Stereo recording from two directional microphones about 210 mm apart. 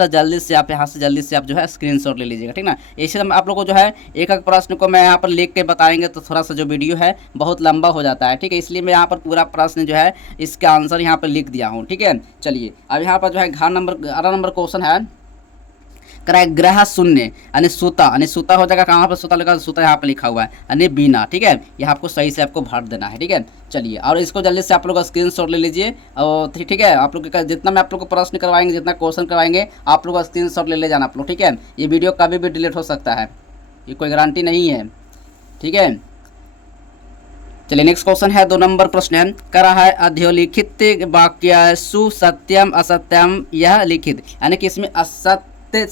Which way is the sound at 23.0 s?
25° left (ahead or behind).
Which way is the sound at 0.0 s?
35° left (ahead or behind).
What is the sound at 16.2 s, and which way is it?
Speech, 40° left (ahead or behind).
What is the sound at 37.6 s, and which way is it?
Speech, 25° left (ahead or behind).